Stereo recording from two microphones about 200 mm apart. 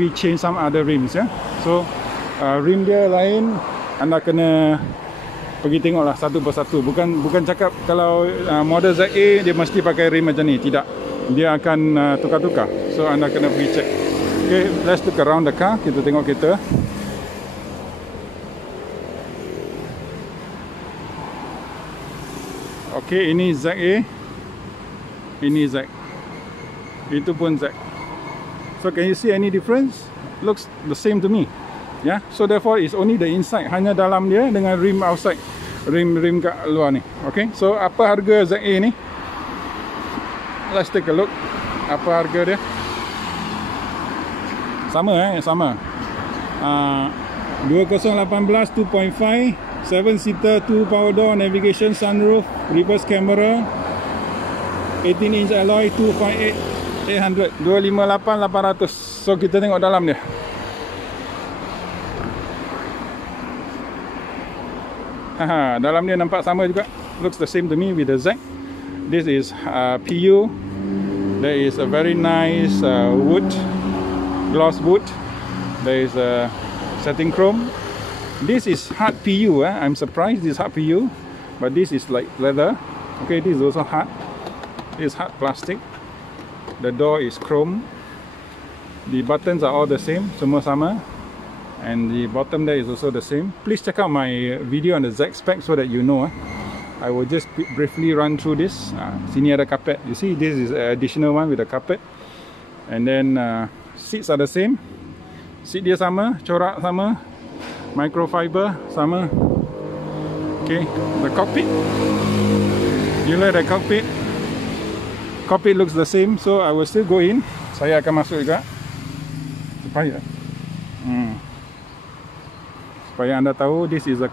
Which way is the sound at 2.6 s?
20° right (ahead or behind).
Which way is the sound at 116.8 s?
15° right (ahead or behind).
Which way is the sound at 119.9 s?
15° right (ahead or behind).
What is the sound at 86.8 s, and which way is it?
Speech, centre (ahead or behind).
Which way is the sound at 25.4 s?
Centre (ahead or behind).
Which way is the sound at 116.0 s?
30° right (ahead or behind).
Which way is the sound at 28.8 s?
10° right (ahead or behind).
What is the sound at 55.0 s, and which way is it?
Speech, 45° right (ahead or behind).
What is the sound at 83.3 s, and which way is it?
Speech, 5° right (ahead or behind).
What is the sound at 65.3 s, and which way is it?
Speech, centre (ahead or behind).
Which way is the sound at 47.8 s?
40° right (ahead or behind).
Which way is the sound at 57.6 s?
10° right (ahead or behind).